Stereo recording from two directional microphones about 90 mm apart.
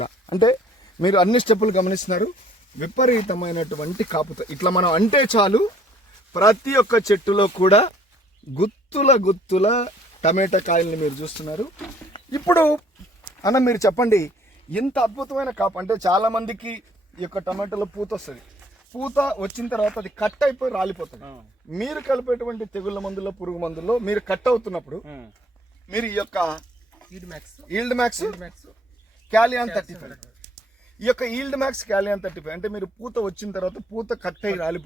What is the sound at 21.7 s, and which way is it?
A man's voice, centre (ahead or behind).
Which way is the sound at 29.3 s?
15° left (ahead or behind).